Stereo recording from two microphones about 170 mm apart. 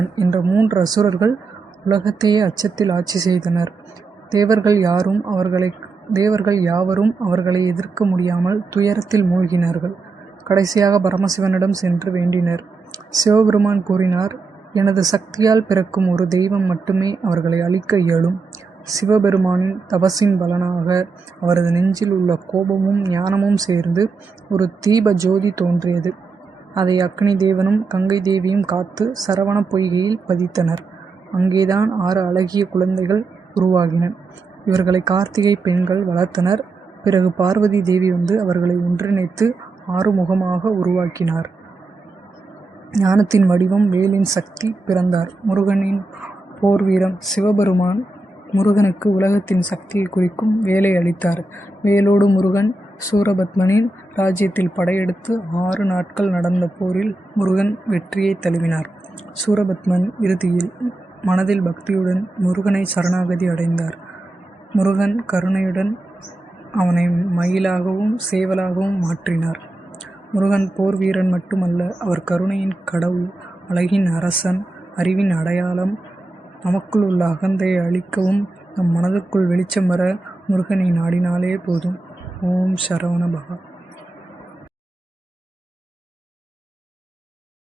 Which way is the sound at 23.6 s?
20° right (ahead or behind).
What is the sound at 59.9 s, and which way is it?
Speech, 5° right (ahead or behind).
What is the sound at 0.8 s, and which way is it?
Speech, 25° right (ahead or behind).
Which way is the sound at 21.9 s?
20° right (ahead or behind).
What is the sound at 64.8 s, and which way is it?
Speech, 5° right (ahead or behind).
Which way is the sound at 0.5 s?
10° right (ahead or behind).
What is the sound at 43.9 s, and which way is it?
Speech, 20° right (ahead or behind).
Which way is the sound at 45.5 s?
10° right (ahead or behind).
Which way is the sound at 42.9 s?
20° right (ahead or behind).